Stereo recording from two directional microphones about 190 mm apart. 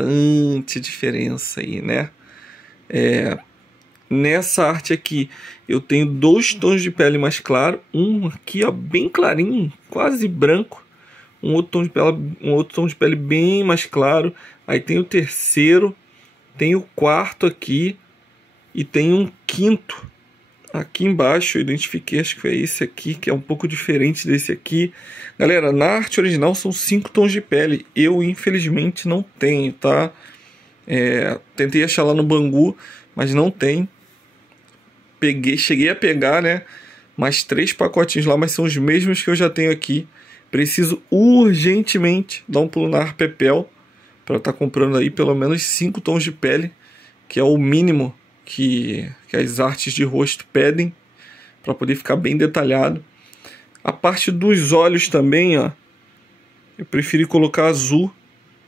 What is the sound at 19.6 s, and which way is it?
Speech, 5° left (ahead or behind).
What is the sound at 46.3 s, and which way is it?
Speech, 10° left (ahead or behind).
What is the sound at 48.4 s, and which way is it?
Speech, 50° left (ahead or behind).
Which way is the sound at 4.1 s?
Centre (ahead or behind).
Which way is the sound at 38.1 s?
5° left (ahead or behind).